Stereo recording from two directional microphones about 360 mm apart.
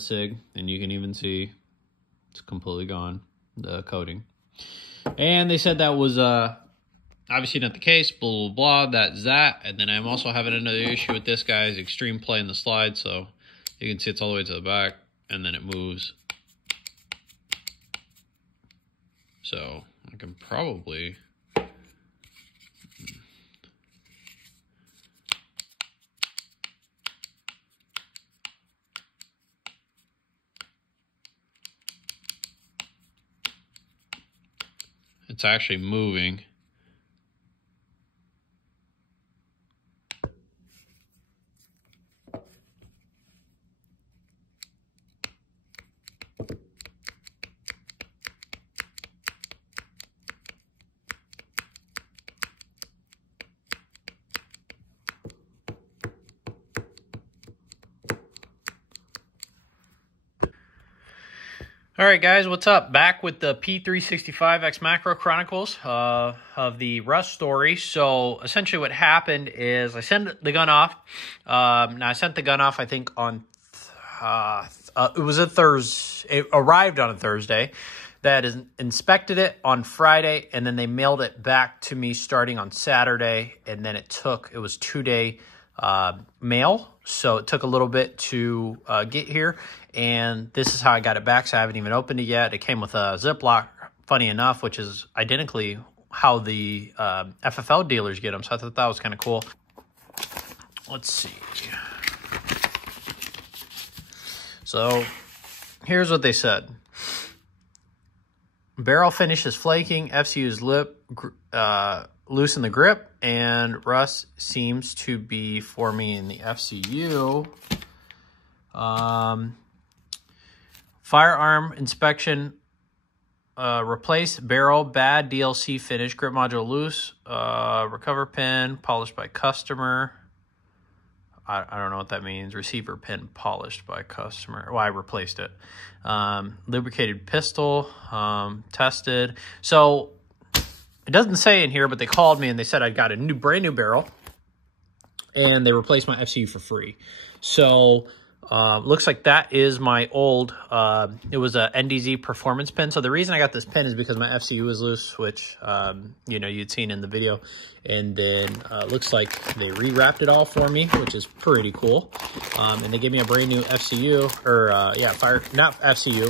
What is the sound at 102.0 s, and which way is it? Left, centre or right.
Scissors, left.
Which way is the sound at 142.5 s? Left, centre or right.
Centre.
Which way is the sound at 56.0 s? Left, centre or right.
Centre.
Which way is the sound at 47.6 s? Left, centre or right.
Centre.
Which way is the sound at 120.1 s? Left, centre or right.
Centre.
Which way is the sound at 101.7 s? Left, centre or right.
Centre.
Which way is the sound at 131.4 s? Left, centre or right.
Centre.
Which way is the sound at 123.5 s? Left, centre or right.
Centre.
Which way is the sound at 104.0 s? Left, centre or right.
Centre.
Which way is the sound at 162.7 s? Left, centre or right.
Centre.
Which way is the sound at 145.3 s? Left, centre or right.
Centre.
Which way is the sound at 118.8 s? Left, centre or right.
Centre.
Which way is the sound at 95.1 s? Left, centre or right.
Centre.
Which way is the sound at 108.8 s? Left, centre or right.
Centre.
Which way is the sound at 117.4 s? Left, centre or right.
Centre.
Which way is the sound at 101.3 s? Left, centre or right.
Centre.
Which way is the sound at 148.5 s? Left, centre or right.
Centre.